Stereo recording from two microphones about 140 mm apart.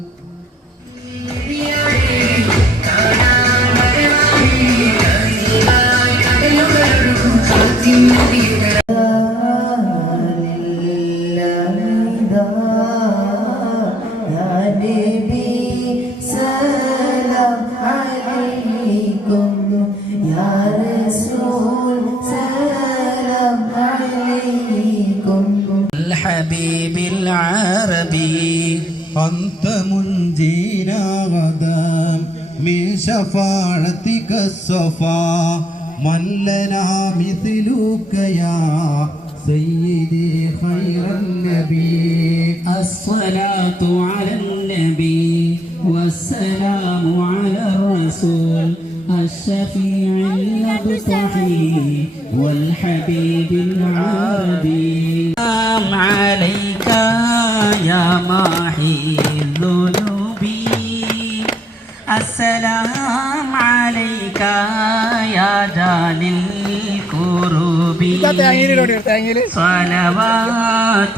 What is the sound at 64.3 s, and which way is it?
Mantra, 20° left (ahead or behind).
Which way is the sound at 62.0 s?
15° left (ahead or behind).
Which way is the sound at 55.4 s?
30° left (ahead or behind).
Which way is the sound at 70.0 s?
10° right (ahead or behind).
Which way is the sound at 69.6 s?
10° left (ahead or behind).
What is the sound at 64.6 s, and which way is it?
Music, 5° left (ahead or behind).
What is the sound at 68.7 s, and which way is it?
Speech, 70° left (ahead or behind).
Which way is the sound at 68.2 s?
35° left (ahead or behind).